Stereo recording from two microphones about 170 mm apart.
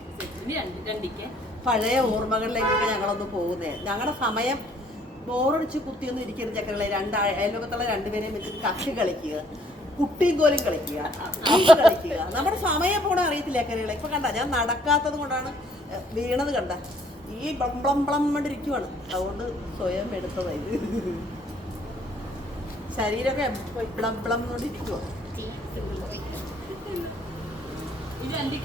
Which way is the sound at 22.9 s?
5° right (ahead or behind).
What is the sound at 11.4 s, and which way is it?
A woman's voice, 25° right (ahead or behind).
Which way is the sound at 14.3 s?
5° right (ahead or behind).